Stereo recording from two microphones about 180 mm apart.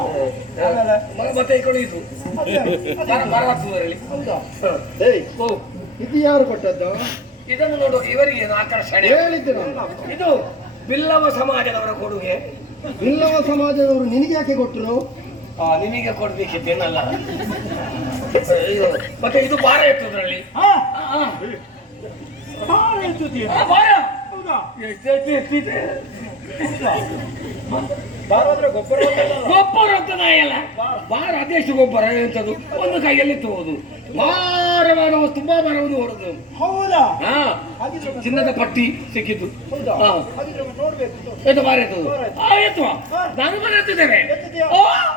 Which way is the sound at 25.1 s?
40° left (ahead or behind).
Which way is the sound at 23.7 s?
45° left (ahead or behind).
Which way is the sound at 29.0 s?
40° left (ahead or behind).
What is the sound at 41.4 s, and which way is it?
A man's voice, 40° left (ahead or behind).